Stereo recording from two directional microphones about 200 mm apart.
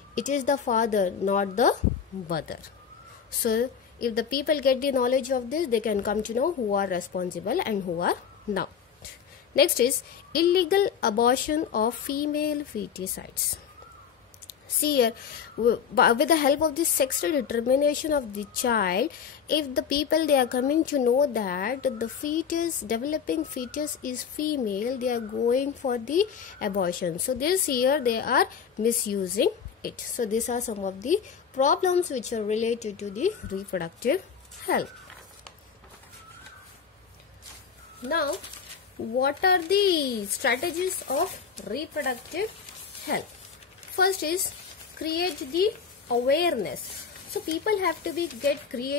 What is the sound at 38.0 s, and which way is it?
Speech, 50° left (ahead or behind).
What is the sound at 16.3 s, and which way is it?
A woman's voice, 45° left (ahead or behind).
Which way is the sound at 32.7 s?
35° left (ahead or behind).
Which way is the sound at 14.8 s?
50° left (ahead or behind).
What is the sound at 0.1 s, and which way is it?
A woman's voice, 40° left (ahead or behind).